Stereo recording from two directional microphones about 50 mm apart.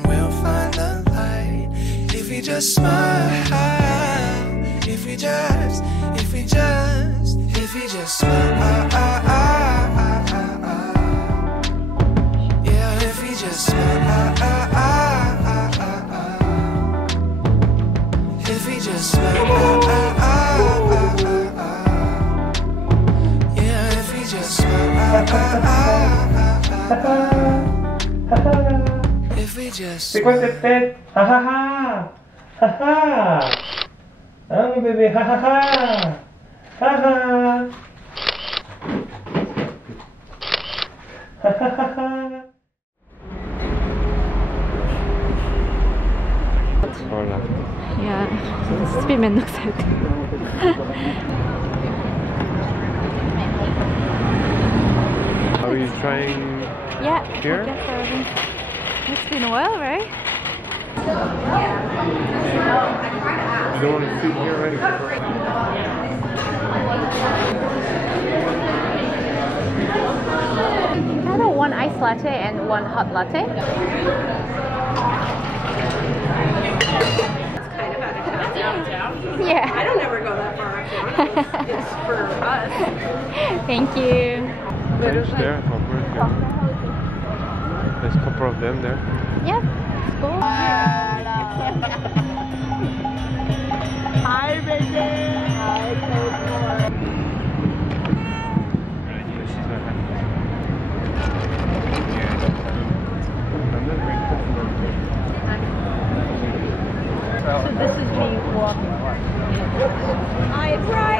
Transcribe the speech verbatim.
we'll find the light. If we just smile, if we just, if we just, if we just smile. Yeah, if we just smile. If we just smile. Yeah, if we just smile. If we just C'est quoi cette tête? Ha ha ha! Ha ha! Hein mon bébé? Ha ha ha! Ha ha! Ha ha ha ha! Voilà. Ja, 스피맨 녹색. Are you trying yeah, here? Definitely. It's been a while, right? You don't want to sit here, right? I have one iced latte and one hot latte. It's kind of out of town, downtown. Yeah. I don't ever go that far up down. It's for us. Thank you. Bench there, there's a couple of them there. Yep, it's cool. Hi, baby! Hi, baby! So this is me walking. Hi, it's right!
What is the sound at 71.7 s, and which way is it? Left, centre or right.
A woman's voice, centre.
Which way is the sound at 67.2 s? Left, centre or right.
Left.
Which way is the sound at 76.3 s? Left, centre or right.
Left.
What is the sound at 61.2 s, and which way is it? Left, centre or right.
Speech, left.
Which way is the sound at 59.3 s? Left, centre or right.
Left.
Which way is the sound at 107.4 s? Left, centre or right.
Left.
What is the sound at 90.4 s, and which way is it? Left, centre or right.
Music, left.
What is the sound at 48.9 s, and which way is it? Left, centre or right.
Speech, centre.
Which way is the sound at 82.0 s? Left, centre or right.
Left.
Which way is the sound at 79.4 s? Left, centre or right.
Centre.